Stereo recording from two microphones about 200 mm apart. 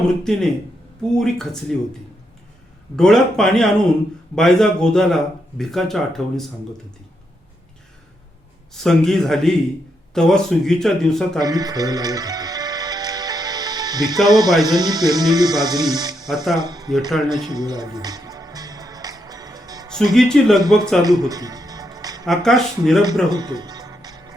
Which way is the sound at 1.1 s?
Centre (ahead or behind).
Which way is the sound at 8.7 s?
Centre (ahead or behind).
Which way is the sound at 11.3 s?
20° right (ahead or behind).